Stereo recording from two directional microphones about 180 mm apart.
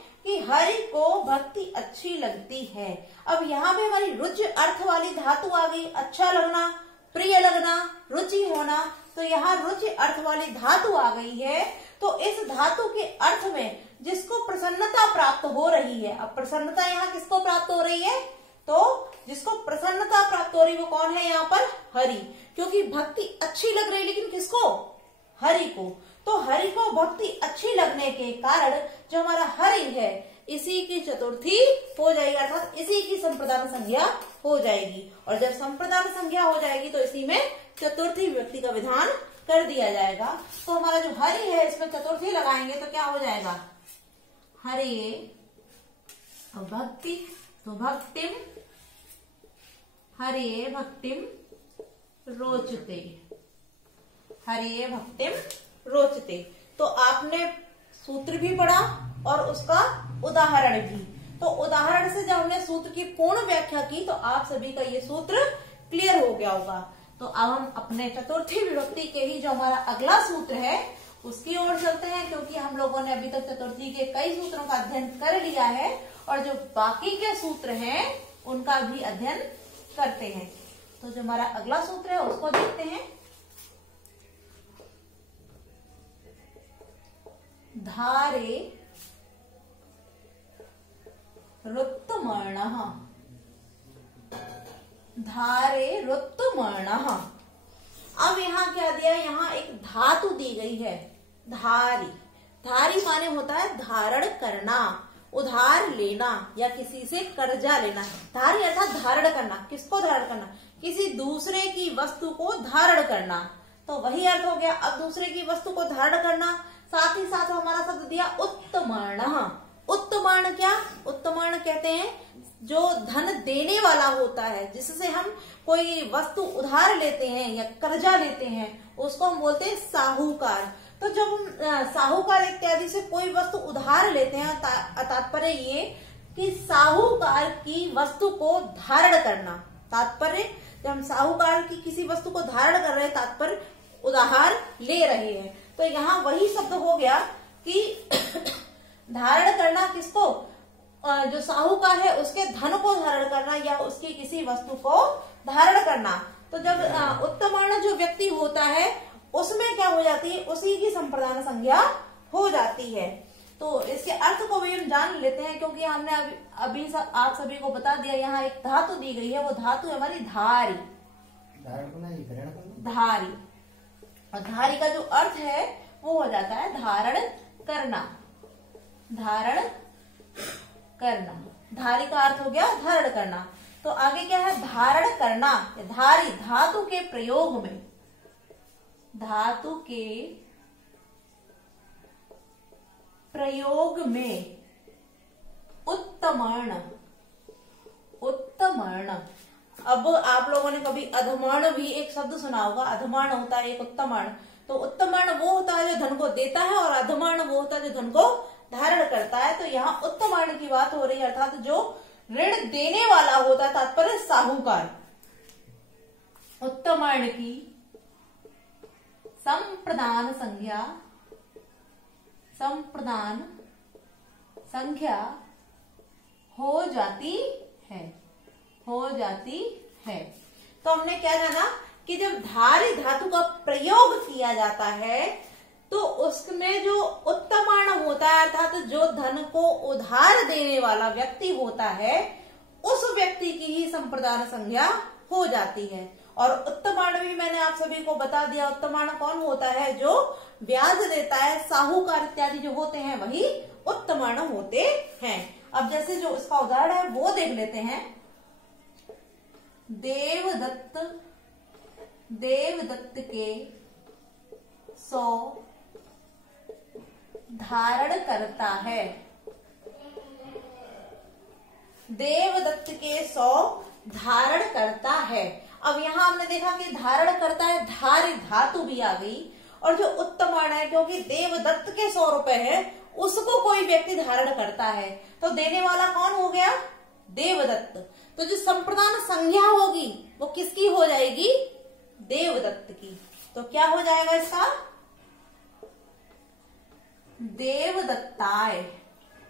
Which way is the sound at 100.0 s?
25° left (ahead or behind).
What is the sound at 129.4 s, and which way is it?
A woman's voice, 20° left (ahead or behind).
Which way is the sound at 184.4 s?
15° left (ahead or behind).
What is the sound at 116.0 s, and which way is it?
A woman's voice, 20° left (ahead or behind).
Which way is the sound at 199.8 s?
30° left (ahead or behind).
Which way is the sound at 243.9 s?
20° left (ahead or behind).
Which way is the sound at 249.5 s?
25° left (ahead or behind).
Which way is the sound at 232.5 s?
30° left (ahead or behind).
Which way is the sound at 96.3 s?
25° left (ahead or behind).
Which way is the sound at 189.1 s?
Centre (ahead or behind).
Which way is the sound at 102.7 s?
25° left (ahead or behind).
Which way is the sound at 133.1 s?
20° left (ahead or behind).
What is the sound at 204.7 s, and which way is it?
A woman's voice, 25° left (ahead or behind).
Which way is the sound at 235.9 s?
30° left (ahead or behind).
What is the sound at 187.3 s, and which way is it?
Speech, centre (ahead or behind).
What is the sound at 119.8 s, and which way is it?
A woman's voice, 20° left (ahead or behind).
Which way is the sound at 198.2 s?
15° left (ahead or behind).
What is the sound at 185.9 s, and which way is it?
A woman's voice, 15° left (ahead or behind).